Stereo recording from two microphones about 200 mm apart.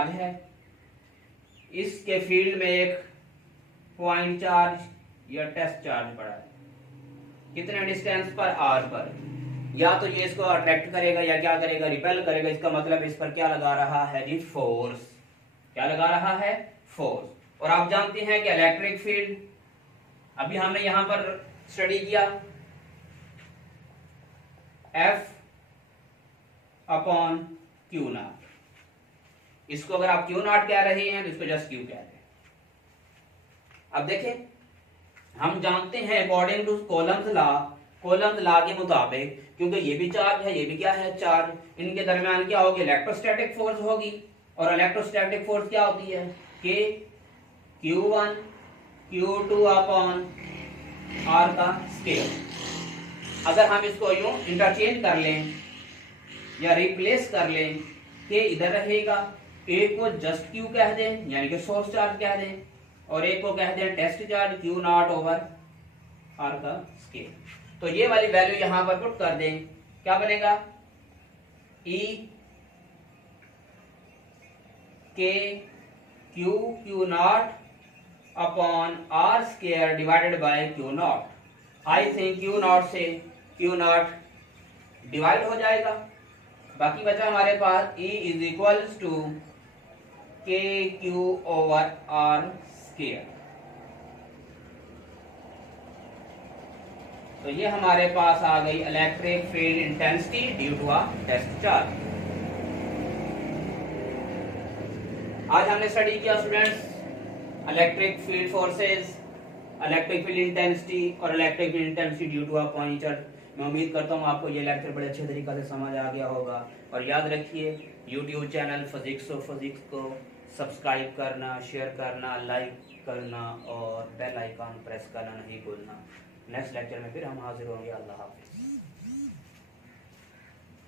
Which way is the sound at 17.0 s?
5° left (ahead or behind).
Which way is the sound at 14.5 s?
Centre (ahead or behind).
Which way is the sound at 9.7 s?
15° right (ahead or behind).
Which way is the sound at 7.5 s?
Centre (ahead or behind).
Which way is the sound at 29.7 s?
Centre (ahead or behind).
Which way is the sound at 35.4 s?
Centre (ahead or behind).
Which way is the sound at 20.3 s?
Centre (ahead or behind).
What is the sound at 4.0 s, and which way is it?
Speech, 10° left (ahead or behind).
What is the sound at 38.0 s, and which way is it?
A man's voice, centre (ahead or behind).